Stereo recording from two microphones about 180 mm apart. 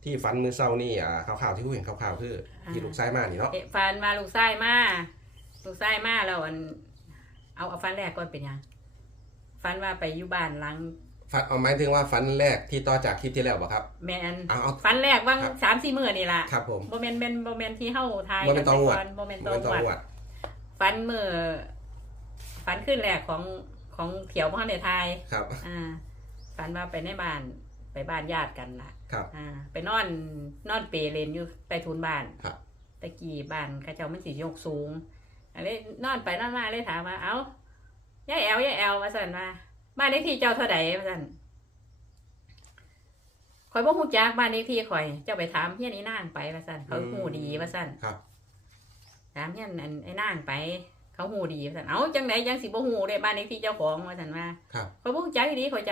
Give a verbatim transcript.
ที่ฝันมือเศร้านี่อ่าข่าวๆที่ผู้เห็นข่าวๆคือที่ลูกชายมานี่เนาะฝันมาลูกชายมาลูกชายมาแล้วอันเอาเอาฝันแรกก่อนเป็นยังฝันว่าไปอยู่บ้านหลังฝันเอาหมายถึงว่าฝันแรกที่ต่อจากคลิปที่แล้วบ่ครับแมนฝันแรกว่างสามสี่มื้อนี่ล่ะครับผมโมเมนต์เป็นโมเมนต์ที่เฮาทายกันก่อนโมเมนต์ตองวัดฝันมื้อฝันขึ้นแรกของของเถียวพ่อในไทยครับอ่าฝันว่าไปในบ้านไปบ้านญาติกันล่ะครับอ่าไปนอนนอนเปรเลนอยู่ใต้ทุนบ้านครับตะกี้บ้านข้าเจ้ามันสิยกสูงอะไรนอนไปนอนมาเลยถามว่าเอ้าย่าแอลย่าแอลมาสั่นมาบ้านเลขที่เจ้าเท่าไหร่มาสั่นข่อยบ่ฮู้จักบ้านเลขที่ข่อยเจ้าไปถามเฮียนี่นางไปมาสั่นเขาฮู้ดีมาสั่นครับถามเฮียนไอ้นางไปเขาฮู้ดีมาสั่นเอ้าจังไหนจังสิบ่ฮู้ได้บ้านเลขที่เจ้าของมาสั่นมาครับข่อยบ่ฮู้จักดีข่อย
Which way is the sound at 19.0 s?
10° right (ahead or behind).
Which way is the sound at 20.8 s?
10° right (ahead or behind).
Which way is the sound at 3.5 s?
10° right (ahead or behind).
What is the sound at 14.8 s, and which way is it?
A woman's voice, 10° right (ahead or behind).